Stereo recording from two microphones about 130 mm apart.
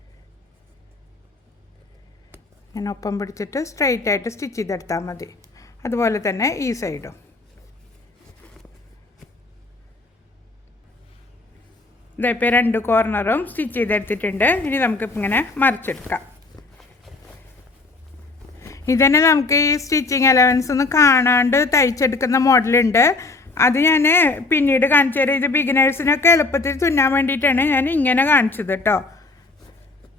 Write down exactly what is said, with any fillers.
ഞാൻ ഒപ്പം പിടിച്ചിട്ട് സ്ട്രെയിറ്റ് ആയിട്ട് സ്റ്റിച്ച് ചെയ്തെടുത്താൽ മതി. അതുപോലെ തന്നെ ഈ സൈഡും. ഇതിപ്പോൾ രണ്ട് കോർണറും സ്റ്റിച്ച് ചെയ്തെടുത്തിട്ടുണ്ട്. ഇനി നമുക്കിപ്പോൾ ഇങ്ങനെ മറിച്ചെടുക്കാം. ഇതന്നെ നമുക്ക് ഈ സ്റ്റിച്ചിങ് അലവൻസ് ഒന്നും കാണാണ്ട് തയ്ച്ചെടുക്കുന്ന മോഡലുണ്ട്. അത് ഞാൻ പിന്നീട് കാണിച്ചു തരാം. ഇത് ബിഗിനേഴ്സിനൊക്കെ എളുപ്പത്തിൽ തുന്നാൻ വേണ്ടിയിട്ടാണ് ഞാൻ ഇങ്ങനെ കാണിച്ചത് കേട്ടോ.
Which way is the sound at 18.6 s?
20° left (ahead or behind).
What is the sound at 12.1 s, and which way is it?
A woman's voice, 15° left (ahead or behind).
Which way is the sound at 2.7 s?
30° left (ahead or behind).